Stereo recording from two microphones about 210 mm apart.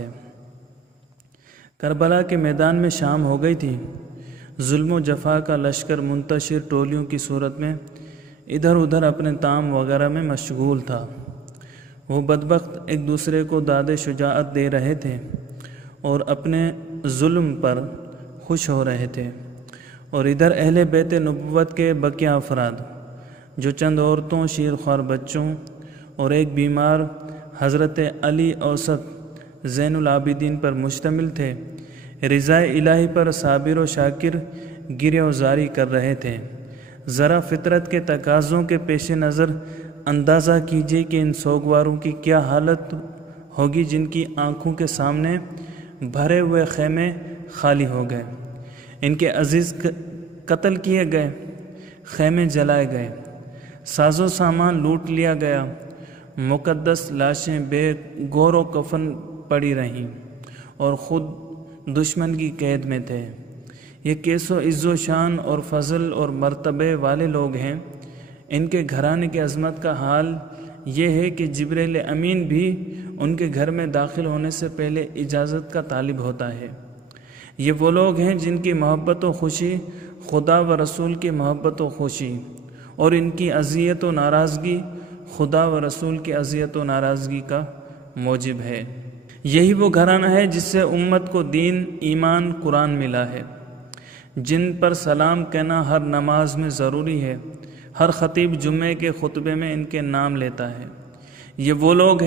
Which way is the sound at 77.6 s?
40° right (ahead or behind).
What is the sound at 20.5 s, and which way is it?
A man's voice, 40° right (ahead or behind).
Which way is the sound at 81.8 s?
40° right (ahead or behind).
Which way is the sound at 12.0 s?
45° right (ahead or behind).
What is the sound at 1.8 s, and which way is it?
A man's voice, 40° right (ahead or behind).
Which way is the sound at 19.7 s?
45° right (ahead or behind).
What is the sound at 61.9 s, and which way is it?
A man's voice, 45° right (ahead or behind).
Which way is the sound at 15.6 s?
45° right (ahead or behind).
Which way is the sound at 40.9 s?
40° right (ahead or behind).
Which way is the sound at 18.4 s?
45° right (ahead or behind).